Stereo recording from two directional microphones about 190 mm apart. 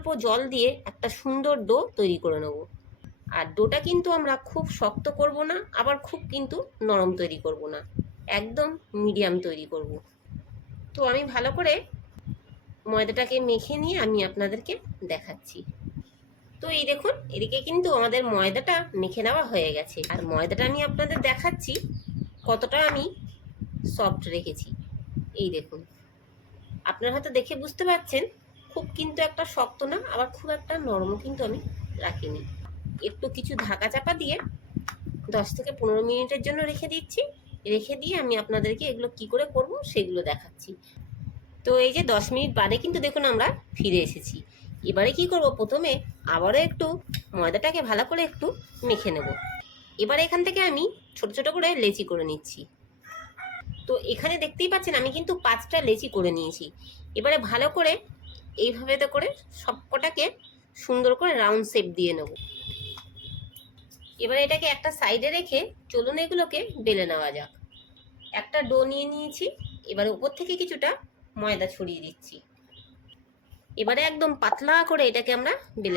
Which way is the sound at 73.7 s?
60° left (ahead or behind).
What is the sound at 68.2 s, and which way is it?
A woman's voice, 60° left (ahead or behind).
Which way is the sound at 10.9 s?
55° left (ahead or behind).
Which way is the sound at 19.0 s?
40° left (ahead or behind).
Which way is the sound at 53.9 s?
40° left (ahead or behind).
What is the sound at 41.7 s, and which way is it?
Speech, 50° left (ahead or behind).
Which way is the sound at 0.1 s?
40° left (ahead or behind).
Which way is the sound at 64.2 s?
45° left (ahead or behind).